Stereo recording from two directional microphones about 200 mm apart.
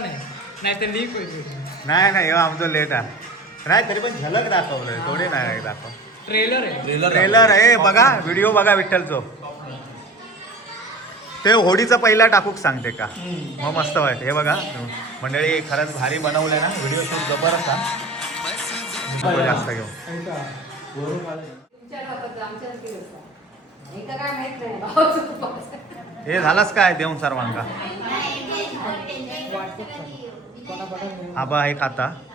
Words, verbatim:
नाही तर लीक नाही नाही आमचं लेट आहे नाही तरी पण झलक दाखवलंय थोडे नाही दाखव ट्रेलर आहे ट्रेलर आहे बघा व्हिडिओ बघा विठ्ठलचो ते होडीचं पहिला टाकूक सांगते का मग मस्त वाटते हे बघा मंडळी खरंच भारी बनवलंय ना व्हिडिओ खूप जबरदस्त आहे जास्त घेऊ हे झालंच काय देऊन सर्वांका आबा हे खाता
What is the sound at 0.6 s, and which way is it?
Speech, 55° left (ahead or behind).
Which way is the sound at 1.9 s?
20° left (ahead or behind).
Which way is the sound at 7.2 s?
20° left (ahead or behind).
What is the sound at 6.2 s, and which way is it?
A man's voice, 55° left (ahead or behind).